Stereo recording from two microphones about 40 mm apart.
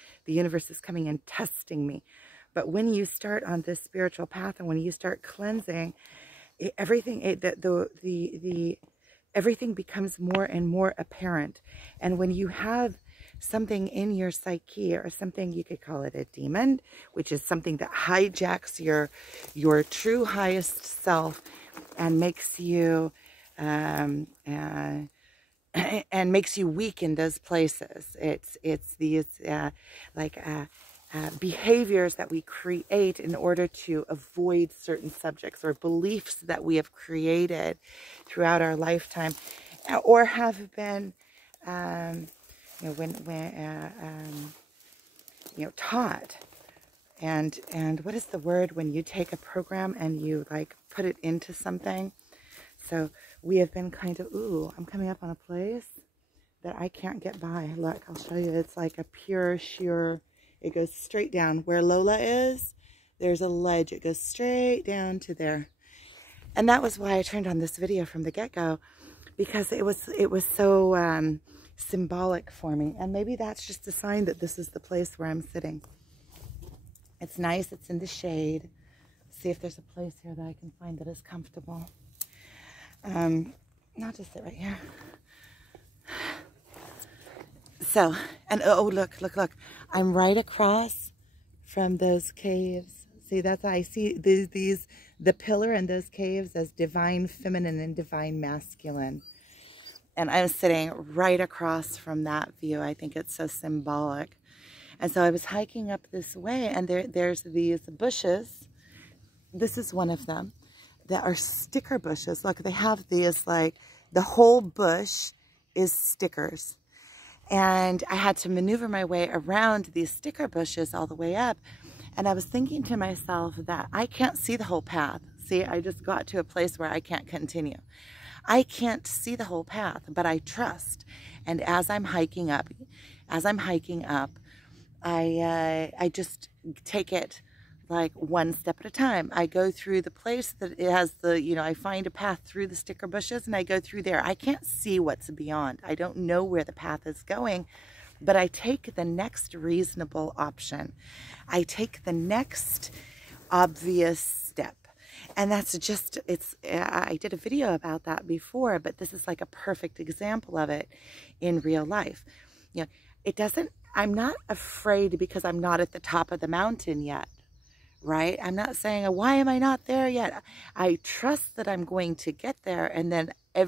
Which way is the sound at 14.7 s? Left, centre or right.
Right.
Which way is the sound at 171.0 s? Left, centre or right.
Right.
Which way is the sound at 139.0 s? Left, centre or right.
Centre.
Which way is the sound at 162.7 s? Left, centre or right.
Right.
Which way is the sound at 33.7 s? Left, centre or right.
Right.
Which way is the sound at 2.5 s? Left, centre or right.
Right.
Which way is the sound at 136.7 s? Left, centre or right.
Centre.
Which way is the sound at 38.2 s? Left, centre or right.
Right.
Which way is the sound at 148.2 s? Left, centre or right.
Right.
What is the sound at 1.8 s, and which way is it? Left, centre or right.
Speech, right.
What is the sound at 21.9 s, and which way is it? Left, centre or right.
Speech, right.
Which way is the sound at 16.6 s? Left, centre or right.
Right.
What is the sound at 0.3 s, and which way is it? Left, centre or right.
Speech, right.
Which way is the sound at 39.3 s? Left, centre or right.
Centre.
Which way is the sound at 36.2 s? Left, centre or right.
Centre.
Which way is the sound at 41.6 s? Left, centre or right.
Right.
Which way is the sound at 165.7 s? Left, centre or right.
Right.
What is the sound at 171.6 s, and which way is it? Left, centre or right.
Speech, centre.